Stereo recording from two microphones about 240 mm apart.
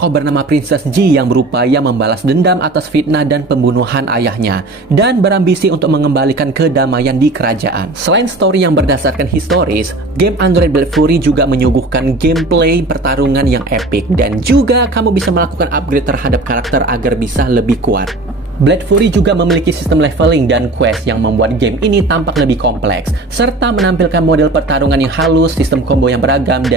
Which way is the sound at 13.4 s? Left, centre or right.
Right.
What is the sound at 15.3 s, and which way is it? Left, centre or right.
Speech, right.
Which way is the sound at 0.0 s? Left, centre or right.
Right.